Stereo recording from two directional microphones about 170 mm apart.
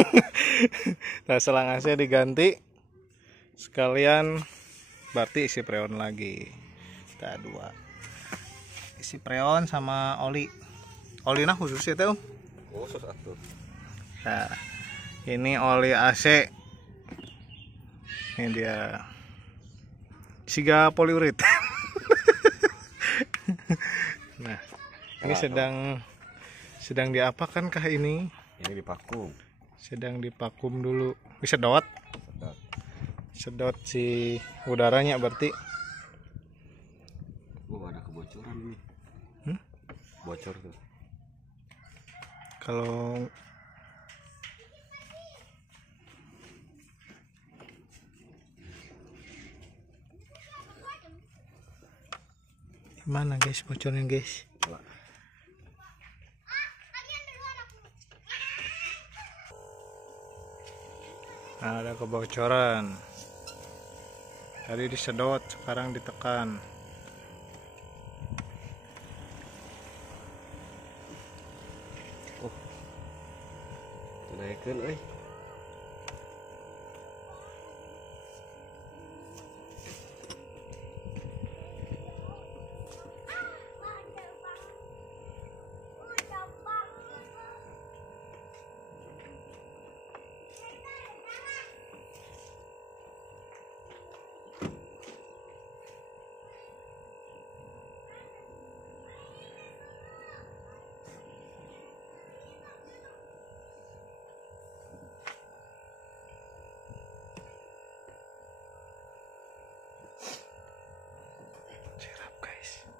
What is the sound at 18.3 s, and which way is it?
Speech, 10° left (ahead or behind).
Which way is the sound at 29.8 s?
Centre (ahead or behind).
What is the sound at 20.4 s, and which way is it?
Speech, 5° left (ahead or behind).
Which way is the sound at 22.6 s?
5° left (ahead or behind).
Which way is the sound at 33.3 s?
15° left (ahead or behind).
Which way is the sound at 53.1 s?
25° left (ahead or behind).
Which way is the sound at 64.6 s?
Centre (ahead or behind).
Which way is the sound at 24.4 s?
5° right (ahead or behind).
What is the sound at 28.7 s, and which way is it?
Speech, 10° right (ahead or behind).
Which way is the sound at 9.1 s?
5° left (ahead or behind).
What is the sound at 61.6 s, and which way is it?
Speech, 5° right (ahead or behind).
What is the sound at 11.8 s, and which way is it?
A man's voice, 25° left (ahead or behind).